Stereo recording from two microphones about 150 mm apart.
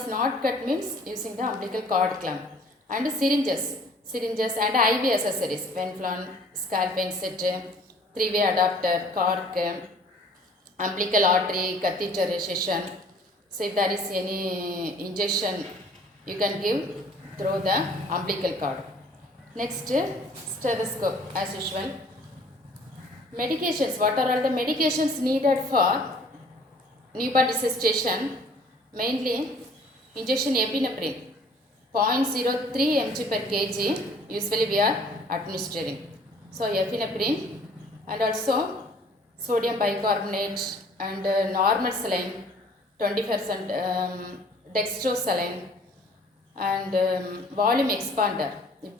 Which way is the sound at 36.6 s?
80° right.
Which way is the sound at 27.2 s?
75° right (ahead or behind).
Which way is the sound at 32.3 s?
80° right.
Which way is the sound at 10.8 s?
65° right (ahead or behind).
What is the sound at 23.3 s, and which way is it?
A woman's voice, 70° right (ahead or behind).